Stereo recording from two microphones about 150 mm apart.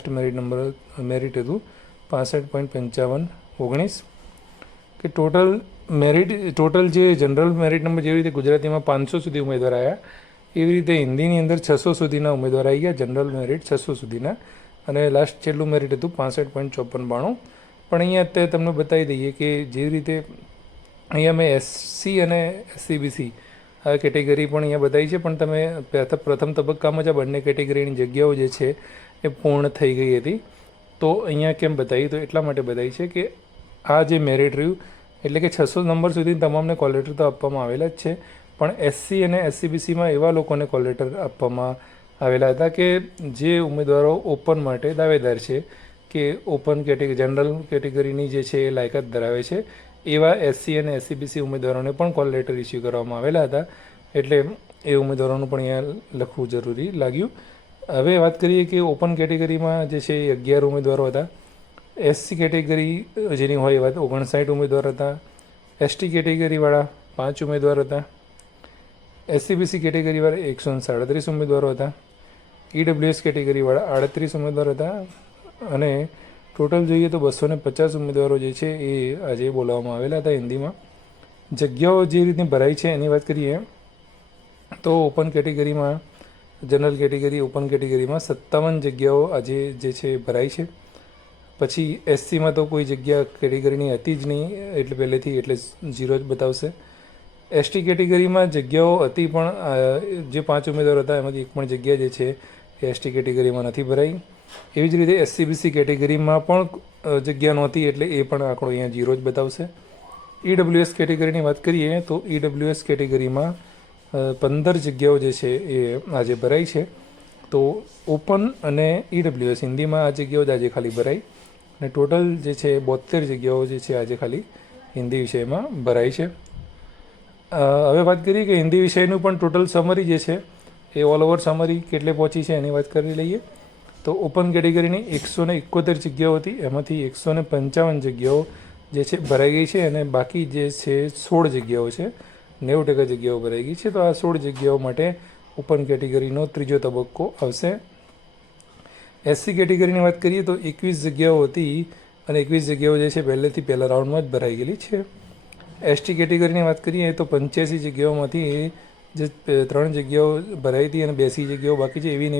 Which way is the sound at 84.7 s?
20° left (ahead or behind).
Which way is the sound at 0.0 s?
25° left (ahead or behind).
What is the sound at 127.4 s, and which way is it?
Speech, 20° left (ahead or behind).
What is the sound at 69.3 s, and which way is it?
A woman's voice, 25° left (ahead or behind).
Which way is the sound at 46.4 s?
5° left (ahead or behind).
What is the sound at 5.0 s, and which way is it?
A man's voice, 25° left (ahead or behind).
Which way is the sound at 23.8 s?
10° left (ahead or behind).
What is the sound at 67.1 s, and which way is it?
A man's voice, 5° left (ahead or behind).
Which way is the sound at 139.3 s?
20° left (ahead or behind).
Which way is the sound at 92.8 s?
20° left (ahead or behind).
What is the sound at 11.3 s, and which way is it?
Speech, 15° left (ahead or behind).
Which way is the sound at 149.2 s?
20° left (ahead or behind).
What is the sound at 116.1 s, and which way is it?
Speech, 20° left (ahead or behind).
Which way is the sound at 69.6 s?
20° left (ahead or behind).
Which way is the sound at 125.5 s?
5° left (ahead or behind).